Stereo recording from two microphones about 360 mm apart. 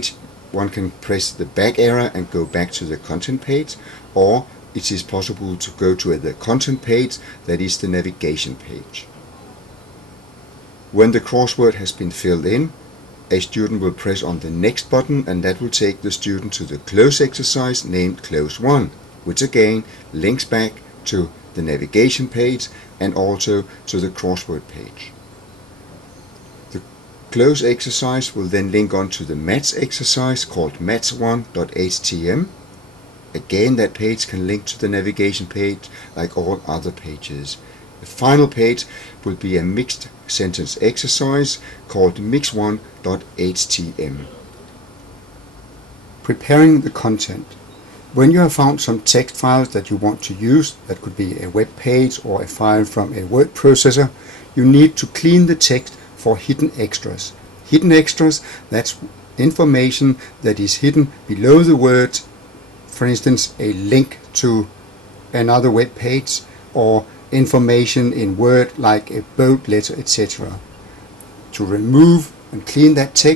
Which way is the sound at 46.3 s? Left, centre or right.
Centre.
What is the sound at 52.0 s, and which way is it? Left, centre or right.
Speech, left.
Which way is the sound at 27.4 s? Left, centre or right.
Centre.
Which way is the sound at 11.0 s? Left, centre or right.
Centre.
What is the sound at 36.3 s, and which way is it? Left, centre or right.
Speech, centre.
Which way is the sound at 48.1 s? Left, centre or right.
Centre.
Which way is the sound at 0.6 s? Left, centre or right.
Centre.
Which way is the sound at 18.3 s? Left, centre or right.
Centre.